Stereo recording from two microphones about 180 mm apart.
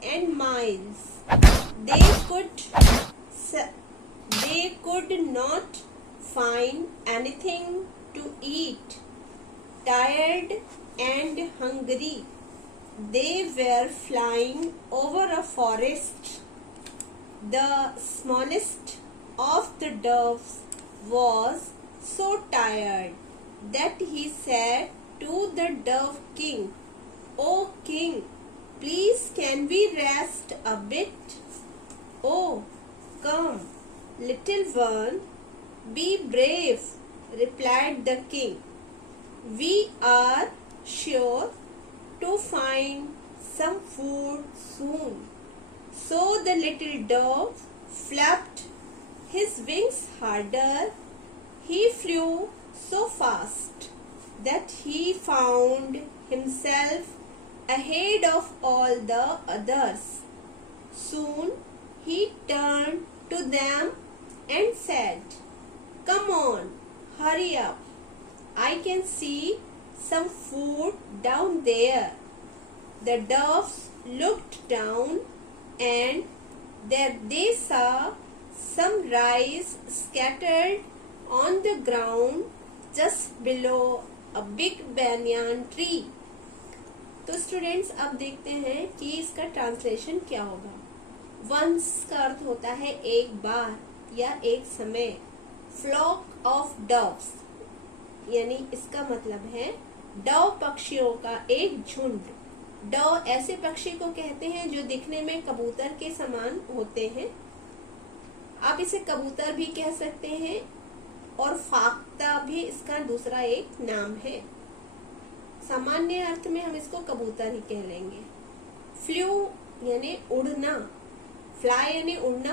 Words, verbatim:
and miles. They could they could not find anything to eat. Tired and hungry, they were flying over a forest. The smallest of the doves was so tired that he said to the dove king, "O king, please can we rest a bit?" "Oh, come, little one, be brave," replied the king. "We are sure to find some food soon." So the little dove flapped his wings harder. He flew so fast that he found himself ahead of all the others. Soon he turned to them and said, "Come on, hurry up. I can see some food down there." The doves looked down and there they saw some rice scattered on the ground just below a big banyan tree. तो students अब देखते हैं कि इसका translation क्या होगा। Once का अर्थ होता है एक बार या एक समय। फ्लॉक ऑफ डव्स यानी इसका मतलब है डव पक्षियों का एक झुंड। डव ऐसे पक्षी को कहते हैं जो दिखने में कबूतर के समान होते हैं। आप इसे कबूतर भी कह सकते हैं और फाख्ता भी इसका दूसरा एक नाम है। सामान्य अर्थ में हम इसको कबूतर ही कह लेंगे। फ्लू यानी उड़ना, फ्लाई यानी उड़ना,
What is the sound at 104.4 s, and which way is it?
A woman's voice, 45° right (ahead or behind).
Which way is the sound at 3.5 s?
40° right (ahead or behind).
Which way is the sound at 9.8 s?
40° right (ahead or behind).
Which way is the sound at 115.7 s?
45° right (ahead or behind).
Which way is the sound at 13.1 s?
40° right (ahead or behind).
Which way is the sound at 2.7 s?
Centre (ahead or behind).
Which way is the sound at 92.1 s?
45° right (ahead or behind).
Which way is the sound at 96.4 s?
45° right (ahead or behind).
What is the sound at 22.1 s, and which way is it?
A woman's voice, 45° right (ahead or behind).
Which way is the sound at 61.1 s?
45° right (ahead or behind).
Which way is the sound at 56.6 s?
45° right (ahead or behind).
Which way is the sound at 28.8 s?
45° right (ahead or behind).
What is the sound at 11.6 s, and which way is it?
A woman's voice, 40° right (ahead or behind).